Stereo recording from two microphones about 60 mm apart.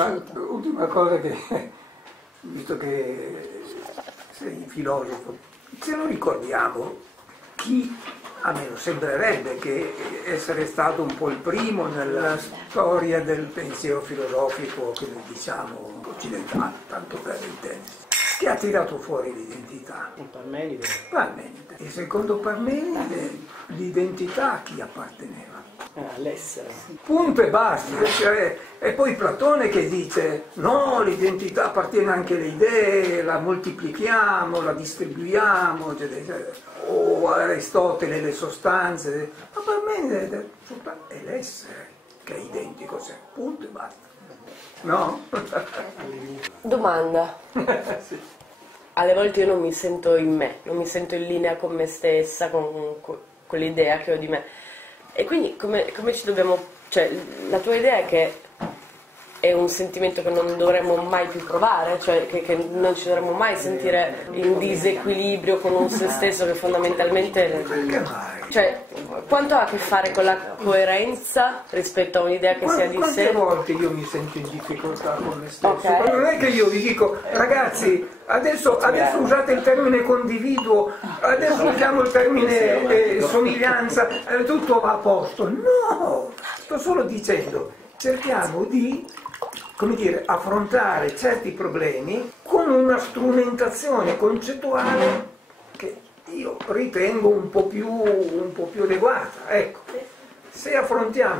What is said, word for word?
L'ultima cosa che, visto che sei filosofo, se non ricordiamo chi, almeno sembrerebbe che essere stato un po' il primo nella storia del pensiero filosofico, che noi diciamo occidentale, tanto per intendersi, che ha tirato fuori l'identità. Parmenide. Parmenide. E secondo Parmenide l'identità a chi apparteneva? All'essere. Punto e basta. Cioè, è poi Platone che dice no, l'identità appartiene anche alle idee, la moltiplichiamo, la distribuiamo, eccetera. O Aristotele le sostanze. Ma Parmenide è l'essere che è identico, cioè, punto e basta. No? Domanda. Sì. Alle volte io non mi sento in me, non mi sento in linea con me stessa, con, con l'idea che ho di me. E quindi come, come ci dobbiamo... Cioè, la tua idea è che è un sentimento che non dovremmo mai più provare, cioè che, che non ci dovremmo mai sentire in disequilibrio con un se stesso che fondamentalmente... Cioè, quanto ha a che fare con la coerenza rispetto a un'idea che sia di sé? Quante volte io mi sento in difficoltà con me stesso? Okay. Non è che io vi dico, ragazzi, adesso, adesso usate il termine condividuo, adesso usiamo il termine eh, somiglianza, eh, tutto va a posto. No! Sto solo dicendo, cerchiamo di, come dire, affrontare certi problemi con una strumentazione concettuale che io ritengo un po' più, un po' più adeguata. Ecco, se affrontiamo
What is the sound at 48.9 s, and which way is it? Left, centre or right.
Speech, left.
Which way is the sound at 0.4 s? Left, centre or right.
Right.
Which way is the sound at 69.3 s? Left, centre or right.
Left.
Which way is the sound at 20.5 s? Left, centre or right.
Centre.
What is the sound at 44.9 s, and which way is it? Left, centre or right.
Speech, centre.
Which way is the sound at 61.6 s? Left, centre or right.
Left.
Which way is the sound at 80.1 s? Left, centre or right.
Left.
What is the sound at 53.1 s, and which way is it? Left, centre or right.
Speech, left.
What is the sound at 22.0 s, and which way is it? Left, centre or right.
Speech, centre.